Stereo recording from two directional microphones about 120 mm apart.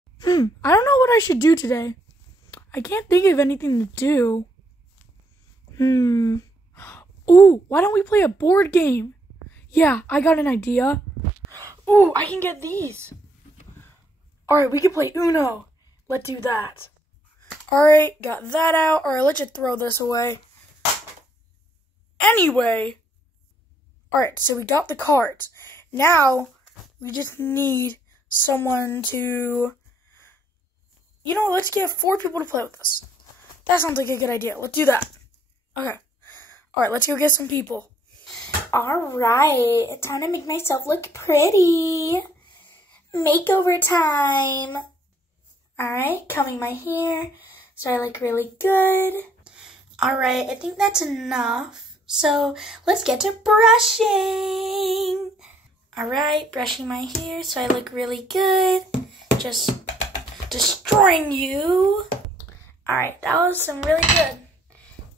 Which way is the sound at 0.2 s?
35° left (ahead or behind).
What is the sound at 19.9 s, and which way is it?
Speech, 25° left (ahead or behind).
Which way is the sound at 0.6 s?
25° left (ahead or behind).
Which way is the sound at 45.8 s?
20° left (ahead or behind).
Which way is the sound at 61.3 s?
5° left (ahead or behind).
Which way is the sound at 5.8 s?
30° left (ahead or behind).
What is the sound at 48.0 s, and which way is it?
Speech, 25° left (ahead or behind).